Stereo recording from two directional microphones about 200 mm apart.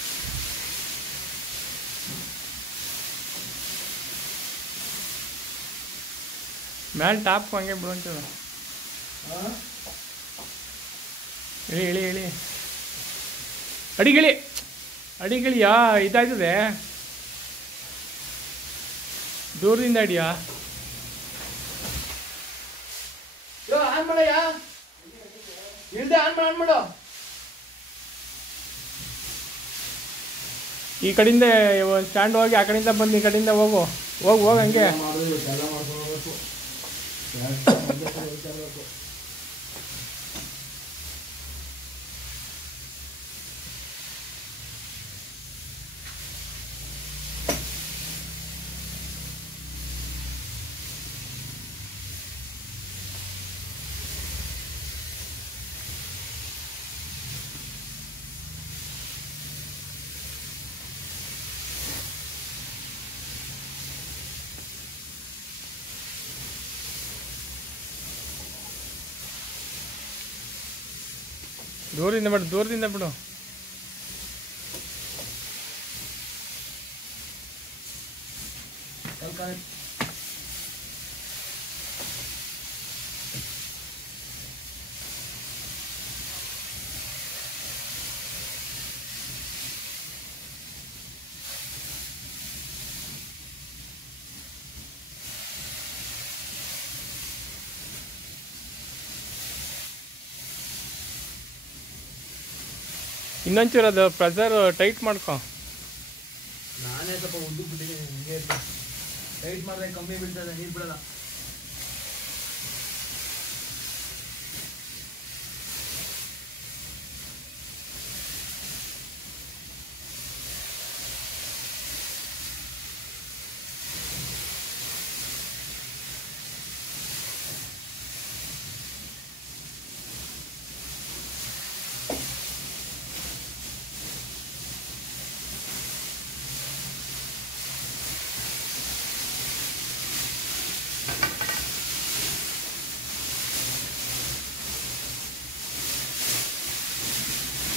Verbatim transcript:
ಮ್ಯಾಲೆ ಟಾಪ್ ಹಂಗೆ ಬಿಡುವಂತದ ಇಳಿ ಇಳಿ ಇಳಿ ಅಡಿಗಿಳಿ ಅಡಿಗಿಳಿಯಾ ಇದಾಯ್ತದೆ ದೂರದಿಂದ ಅಡಿಯಾ ಆನ್ ಮಾಡಯ್ಯ ಇಲ್ದೆ ಆನ್ ಮಾಡ ಆನ್ ಮಾಡು ಈ ಕಡೆಯಿಂದ ಸ್ಟ್ಯಾಂಡ್ ಹೋಗಿ ಆ ಕಡೆಯಿಂದ ಬಂದು ಈ ಕಡೆಯಿಂದ ಹೋಗು ಹೋಗು ಹೋಗಿ ಹಂಗೆ ದೂರದಿಂದ ಬಿಡು ದೂರದಿಂದ ಬಿಡು ಇನ್ನೊಂಚೂರು ಅದು ಪ್ರೆಸರ್ ಟೈಟ್ ಮಾಡ್ಕೊ ನಾನೇ ಸ್ವಲ್ಪ ಉದ್ದು ಬಿಟ್ಟಿದ್ದೀನಿ ಹಿಂಗೆ ಟೈಟ್ ಮಾಡಿದ್ರೆ ಕಮ್ಮಿ ಬೀಳ್ತದೆ ನೀರು ಬಿಡಲ್ಲ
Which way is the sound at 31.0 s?
5° left (ahead or behind).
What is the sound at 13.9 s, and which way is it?
Speech, 5° right (ahead or behind).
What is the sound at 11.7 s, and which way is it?
Speech, 5° right (ahead or behind).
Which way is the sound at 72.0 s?
5° right (ahead or behind).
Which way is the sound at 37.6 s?
25° left (ahead or behind).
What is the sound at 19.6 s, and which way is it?
Speech, 5° right (ahead or behind).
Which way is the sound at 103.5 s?
Centre (ahead or behind).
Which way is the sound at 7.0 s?
10° right (ahead or behind).